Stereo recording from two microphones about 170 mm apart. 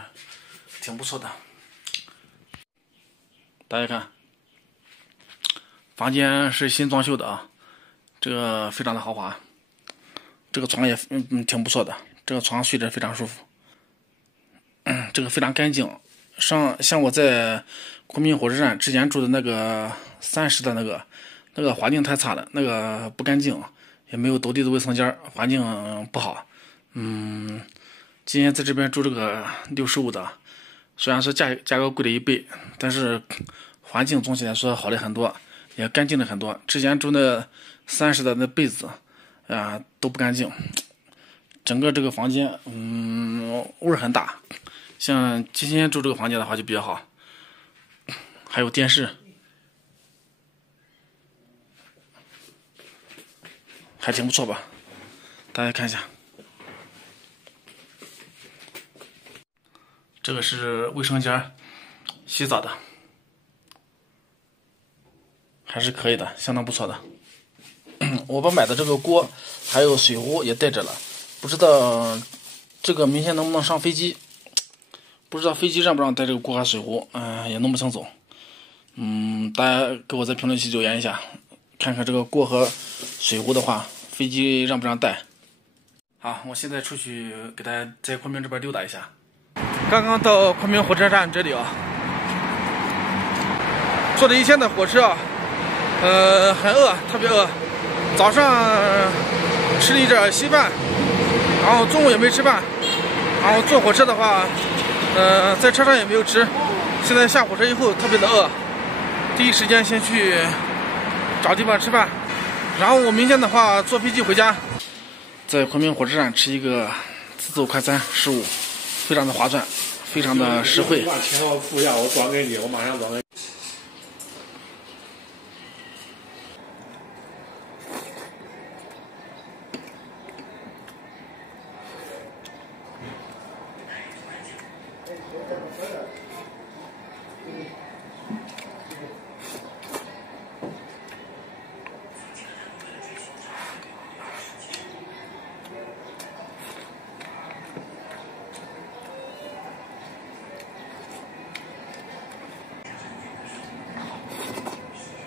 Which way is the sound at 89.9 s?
10° right (ahead or behind).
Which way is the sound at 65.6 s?
10° right (ahead or behind).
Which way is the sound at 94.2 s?
5° right (ahead or behind).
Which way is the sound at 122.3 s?
60° right (ahead or behind).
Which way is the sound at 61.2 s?
Centre (ahead or behind).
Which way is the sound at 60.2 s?
5° right (ahead or behind).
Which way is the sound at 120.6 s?
5° right (ahead or behind).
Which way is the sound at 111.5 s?
10° right (ahead or behind).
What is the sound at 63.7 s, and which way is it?
Tick, 10° right (ahead or behind).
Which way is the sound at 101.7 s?
5° right (ahead or behind).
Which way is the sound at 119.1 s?
5° left (ahead or behind).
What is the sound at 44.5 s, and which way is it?
Speech, 5° right (ahead or behind).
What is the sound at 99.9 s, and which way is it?
Speech, centre (ahead or behind).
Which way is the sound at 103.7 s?
5° right (ahead or behind).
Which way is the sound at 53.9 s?
Centre (ahead or behind).